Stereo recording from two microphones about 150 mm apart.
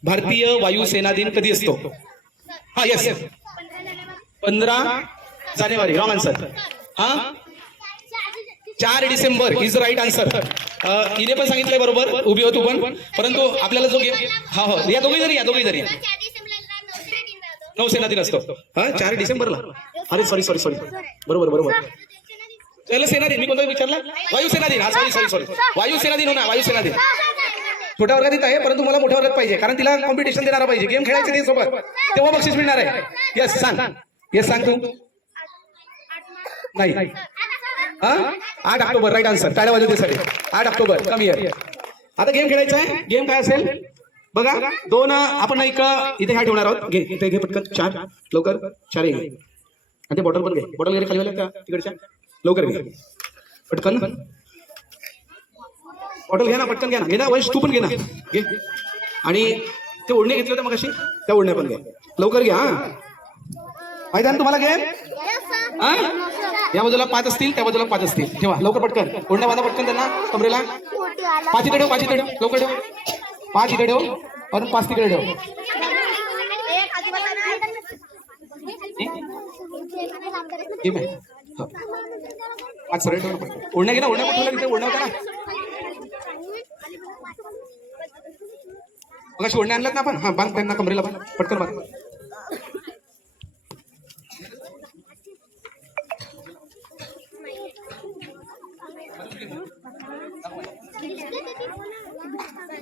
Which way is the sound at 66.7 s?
5° left (ahead or behind).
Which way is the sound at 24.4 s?
90° left.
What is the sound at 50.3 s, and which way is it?
A man's voice, 10° left (ahead or behind).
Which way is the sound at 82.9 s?
15° left (ahead or behind).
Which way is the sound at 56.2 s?
10° right (ahead or behind).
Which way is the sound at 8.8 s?
90° left.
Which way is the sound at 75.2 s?
40° left (ahead or behind).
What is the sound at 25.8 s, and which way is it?
A man's voice, 90° left.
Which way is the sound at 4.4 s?
30° left (ahead or behind).